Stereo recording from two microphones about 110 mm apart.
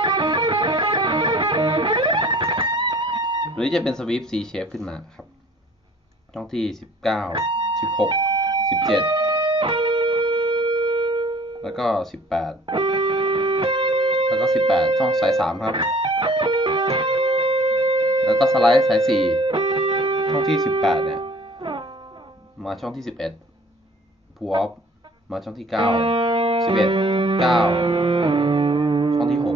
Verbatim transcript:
หรือจะเป็นสวีป C shape ขึ้นมาครับช่องที่สิบเก้า สิบหก สิบเจ็ดแล้วก็สิบแปดแล้วก็สิบแปดช่องสายสามครับแล้วก็สไลด์สายสี่ช่องที่สิบแปดเนี่ยมาช่องที่สิบเอ็ดพูออฟมาช่องที่เก้า สิบเอ็ด เก้าช่องที่หก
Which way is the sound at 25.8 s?
50° right (ahead or behind).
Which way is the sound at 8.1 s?
40° right (ahead or behind).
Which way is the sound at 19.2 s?
45° right (ahead or behind).